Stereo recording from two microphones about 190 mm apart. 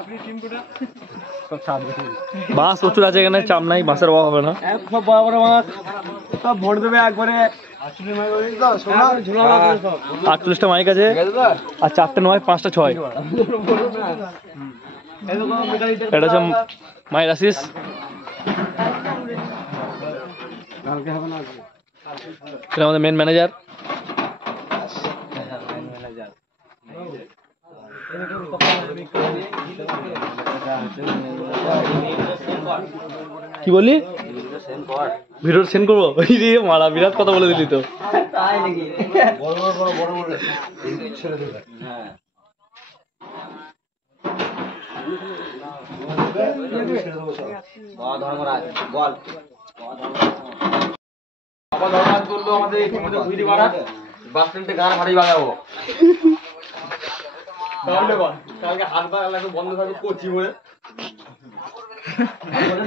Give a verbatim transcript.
বাঁশ প্রচুর আছে এখানে, চাপ নাই, বাঁশের অভাব হবে না। সব বড় বড় মাছ সব ভোট দেবে একবারে। আটচল্লিশটা মাইক আছে, আর চারটে নয়, পাঁচটা ছয়। এটা হচ্ছে মাইক আসিস। এটা আমাদের মেন ম্যানেজার। কি বললি? ভিডিও সেন্ড করবো? মারা বিরাট কথা বলে দিলি তো। বাস স্ট্যান্ডে গান ভারী বাজাবো। কালকে হাত পা বন্ধ থাকবে কচি বলে।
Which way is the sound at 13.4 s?
30° left (ahead or behind).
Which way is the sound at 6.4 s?
15° right (ahead or behind).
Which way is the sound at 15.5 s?
25° left (ahead or behind).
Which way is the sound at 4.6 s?
35° right (ahead or behind).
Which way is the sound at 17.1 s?
5° right (ahead or behind).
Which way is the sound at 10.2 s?
10° right (ahead or behind).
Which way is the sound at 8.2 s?
25° left (ahead or behind).